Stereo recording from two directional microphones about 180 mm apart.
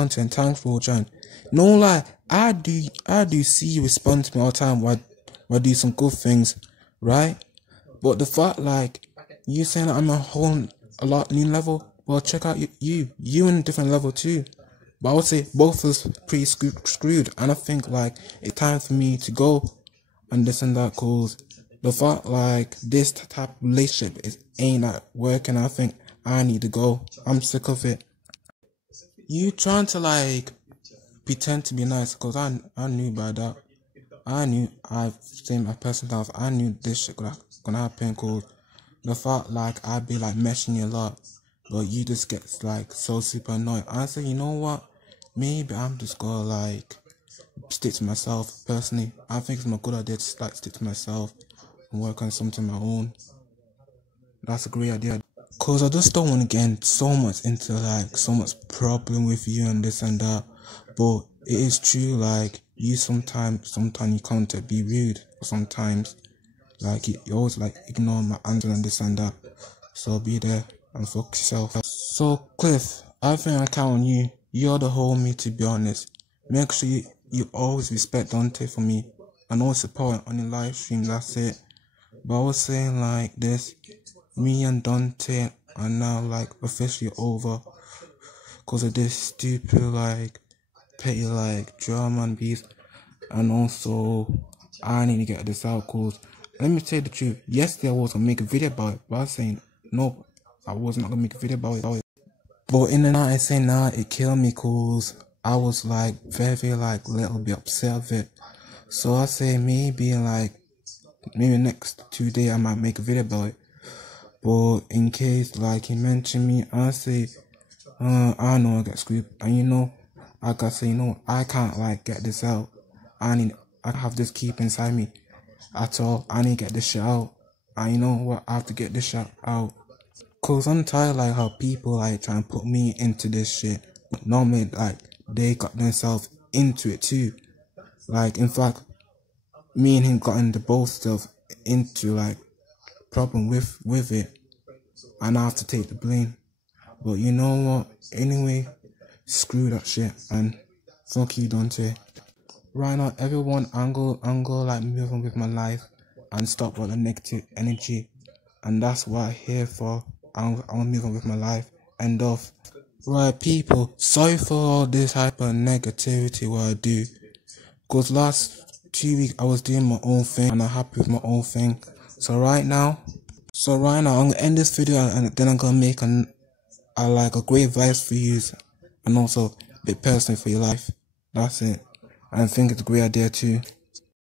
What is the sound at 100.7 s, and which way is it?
Speech, 20° left (ahead or behind).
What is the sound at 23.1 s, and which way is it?
Speech, 30° left (ahead or behind).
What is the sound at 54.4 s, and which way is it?
Speech, 25° left (ahead or behind).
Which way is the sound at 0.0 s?
30° left (ahead or behind).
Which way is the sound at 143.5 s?
20° left (ahead or behind).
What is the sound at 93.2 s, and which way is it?
Speech, 15° left (ahead or behind).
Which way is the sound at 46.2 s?
20° left (ahead or behind).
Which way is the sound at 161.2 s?
20° left (ahead or behind).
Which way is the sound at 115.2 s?
20° left (ahead or behind).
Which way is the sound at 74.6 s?
25° left (ahead or behind).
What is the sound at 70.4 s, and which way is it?
Speech, 25° left (ahead or behind).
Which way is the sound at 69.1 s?
25° left (ahead or behind).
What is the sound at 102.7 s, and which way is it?
Speech, 25° left (ahead or behind).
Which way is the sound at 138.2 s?
15° left (ahead or behind).